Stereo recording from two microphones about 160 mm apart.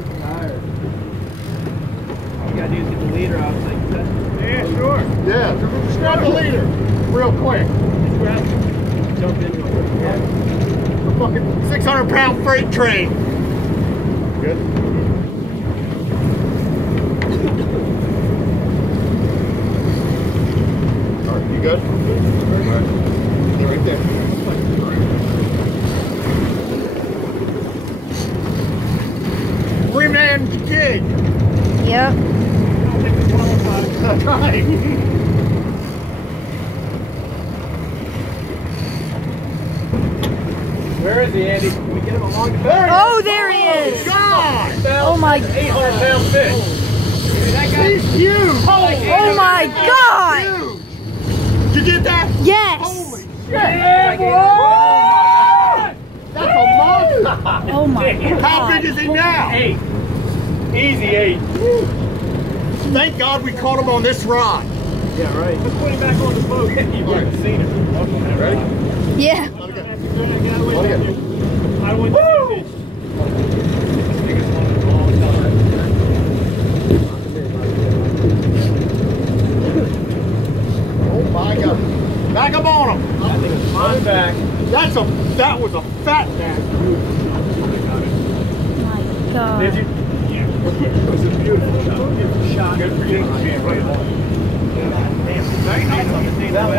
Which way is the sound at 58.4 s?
20° left (ahead or behind).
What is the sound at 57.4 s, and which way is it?
Vehicle, 40° right (ahead or behind).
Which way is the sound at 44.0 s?
20° left (ahead or behind).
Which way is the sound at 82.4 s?
20° left (ahead or behind).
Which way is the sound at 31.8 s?
15° right (ahead or behind).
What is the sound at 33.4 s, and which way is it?
Vehicle, 20° left (ahead or behind).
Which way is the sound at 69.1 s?
55° right (ahead or behind).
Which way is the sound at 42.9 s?
15° right (ahead or behind).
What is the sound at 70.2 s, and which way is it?
Speech, 30° left (ahead or behind).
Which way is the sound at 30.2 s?
15° left (ahead or behind).